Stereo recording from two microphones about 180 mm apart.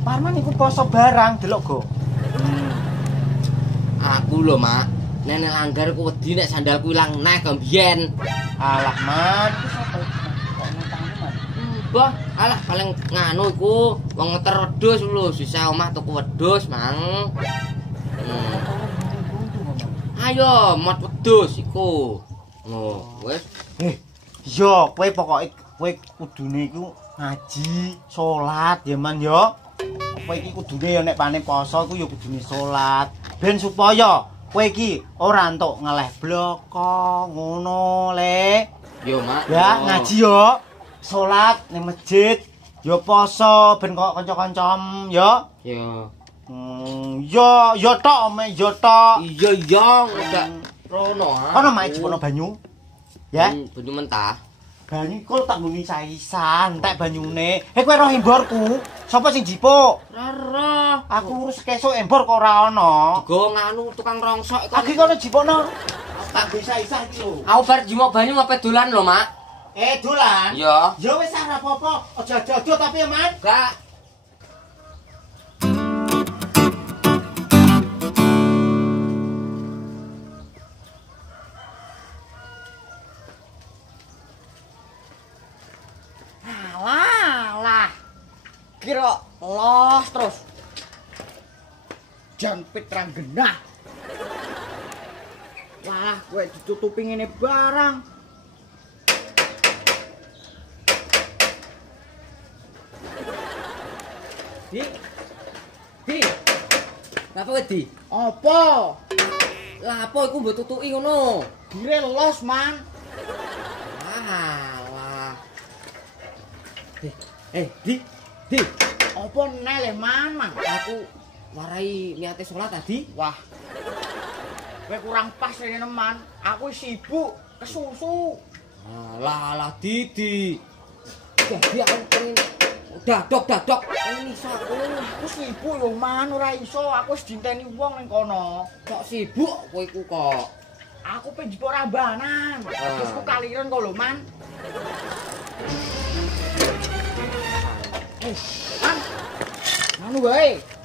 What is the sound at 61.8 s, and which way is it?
Speech, 5° left (ahead or behind).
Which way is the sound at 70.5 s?
25° left (ahead or behind).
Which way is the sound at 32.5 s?
5° left (ahead or behind).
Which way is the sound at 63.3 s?
40° left (ahead or behind).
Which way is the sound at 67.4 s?
25° left (ahead or behind).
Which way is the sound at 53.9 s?
40° left (ahead or behind).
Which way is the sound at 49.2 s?
40° left (ahead or behind).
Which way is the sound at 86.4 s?
40° right (ahead or behind).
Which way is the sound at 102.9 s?
Centre (ahead or behind).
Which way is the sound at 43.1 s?
10° left (ahead or behind).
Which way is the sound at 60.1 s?
40° left (ahead or behind).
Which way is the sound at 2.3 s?
Centre (ahead or behind).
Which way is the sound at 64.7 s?
5° left (ahead or behind).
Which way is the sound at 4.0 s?
35° left (ahead or behind).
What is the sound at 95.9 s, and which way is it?
Male singing, 50° right (ahead or behind).